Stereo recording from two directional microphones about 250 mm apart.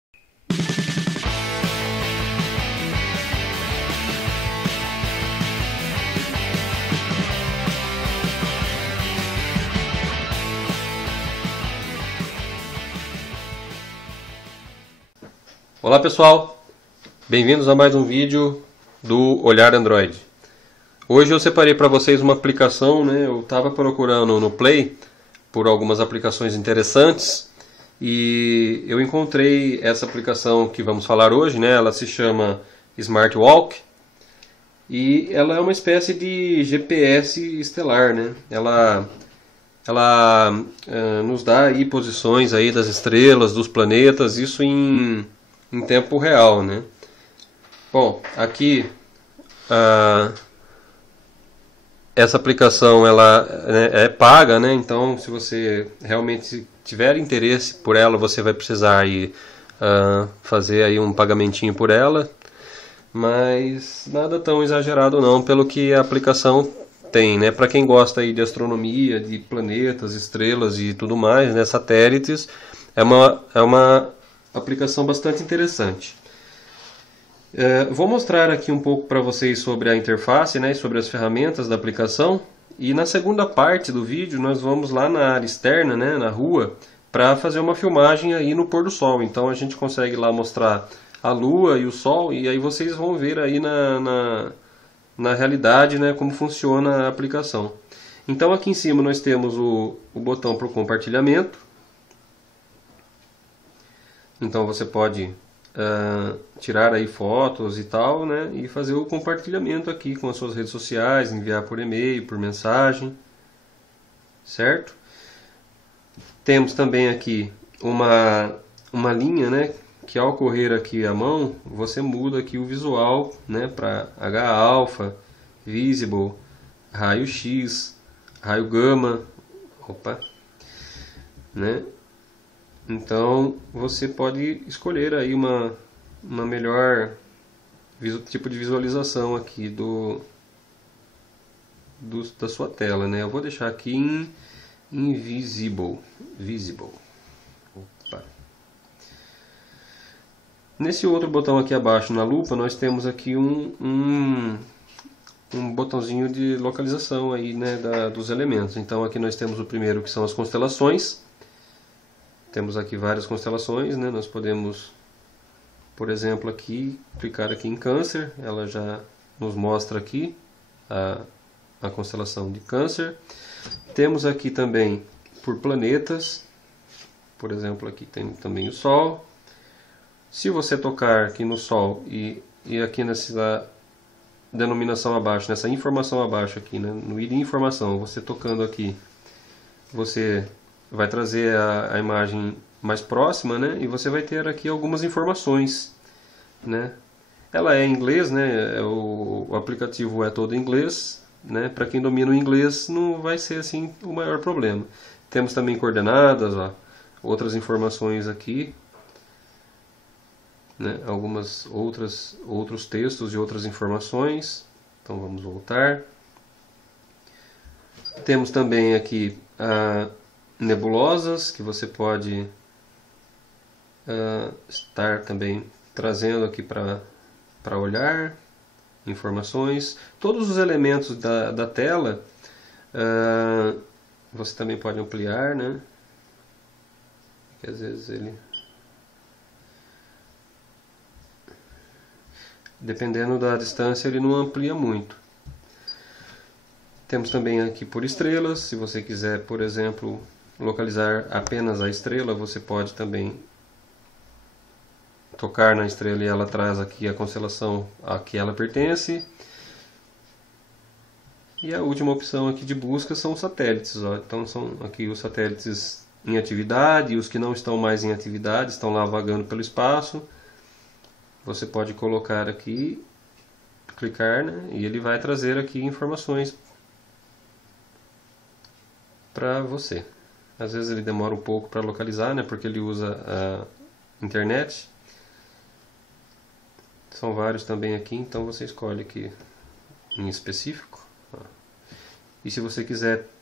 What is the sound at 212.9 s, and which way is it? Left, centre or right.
Speech, centre.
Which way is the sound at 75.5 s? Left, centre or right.
Centre.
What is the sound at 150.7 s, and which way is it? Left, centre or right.
Speech, centre.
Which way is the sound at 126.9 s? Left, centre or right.
Centre.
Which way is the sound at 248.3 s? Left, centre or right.
Centre.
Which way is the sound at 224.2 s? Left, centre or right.
Centre.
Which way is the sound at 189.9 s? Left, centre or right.
Centre.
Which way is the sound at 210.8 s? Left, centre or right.
Centre.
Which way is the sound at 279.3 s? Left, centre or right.
Centre.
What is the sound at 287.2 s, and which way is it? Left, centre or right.
Speech, centre.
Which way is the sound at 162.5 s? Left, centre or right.
Centre.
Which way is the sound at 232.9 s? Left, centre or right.
Centre.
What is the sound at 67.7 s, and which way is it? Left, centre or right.
Speech, centre.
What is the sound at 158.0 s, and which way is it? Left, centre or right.
Speech, centre.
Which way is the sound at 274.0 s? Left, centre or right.
Centre.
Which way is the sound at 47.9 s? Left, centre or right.
Centre.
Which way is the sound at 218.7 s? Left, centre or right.
Centre.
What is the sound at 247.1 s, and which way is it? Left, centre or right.
Speech, centre.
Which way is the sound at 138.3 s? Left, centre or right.
Centre.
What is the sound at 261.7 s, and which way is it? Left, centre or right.
Speech, centre.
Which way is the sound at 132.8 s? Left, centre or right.
Centre.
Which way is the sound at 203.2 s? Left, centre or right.
Centre.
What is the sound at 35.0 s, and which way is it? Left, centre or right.
Speech, centre.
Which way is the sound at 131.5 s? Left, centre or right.
Centre.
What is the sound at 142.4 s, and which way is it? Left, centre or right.
Speech, centre.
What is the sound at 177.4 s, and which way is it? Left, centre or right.
Speech, centre.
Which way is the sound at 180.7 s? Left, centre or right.
Centre.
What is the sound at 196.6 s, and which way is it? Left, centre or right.
Speech, centre.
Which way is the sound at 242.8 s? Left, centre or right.
Centre.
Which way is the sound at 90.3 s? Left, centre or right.
Centre.